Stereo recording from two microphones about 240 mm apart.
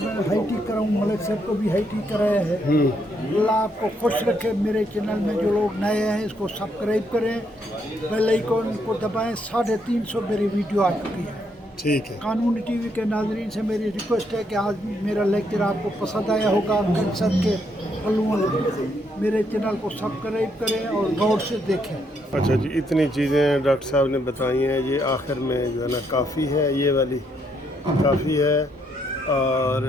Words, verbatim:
High ठीक कराऊँ, मलिक साहब को भी हाई ठीक कराया है। अल्लाह आपको खुश रखे। मेरे चैनल में जो लोग नए हैं इसको सब्सक्राइब करें, बेल आइकन को दबाएं। साढ़े तीन सौ मेरी वीडियो आ चुकी है। ठीक है। कानूनी टीवी के नाजरीन से मेरी रिक्वेस्ट है कि आज मेरा लेक्चर आपको पसंद आया होगा। कैंसर के पहलुओं मेरे चैनल को सब्सक्राइब करें और गौर से देखें। अच्छा जी, इतनी चीज़ें डॉक्टर साहब ने बताई हैं, ये आखिर में जो है ना काफ़ी है, ये वाली काफ़ी है। और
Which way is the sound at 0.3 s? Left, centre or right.
Centre.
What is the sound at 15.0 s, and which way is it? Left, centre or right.
Speech, centre.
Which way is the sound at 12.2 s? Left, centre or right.
Centre.